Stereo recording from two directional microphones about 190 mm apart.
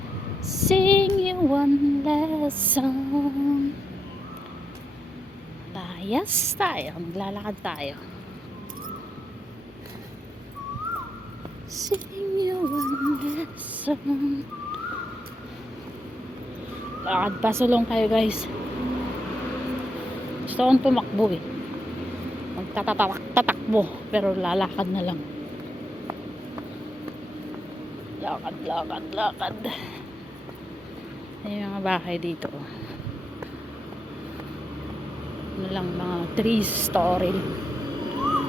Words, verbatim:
sing you one last song. Layas tayo, maglalakad tayo. Sing you one last song. Lakad pa sulong tayo guys. Gusto kong tumakbo eh. Magtatatak-tatakbo pero lalakad na lang. Lakad, lakad, lakad. May mga bahay dito. Ano lang, mga three story.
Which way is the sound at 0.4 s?
Centre (ahead or behind).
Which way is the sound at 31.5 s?
Centre (ahead or behind).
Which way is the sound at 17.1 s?
10° right (ahead or behind).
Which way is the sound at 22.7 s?
10° right (ahead or behind).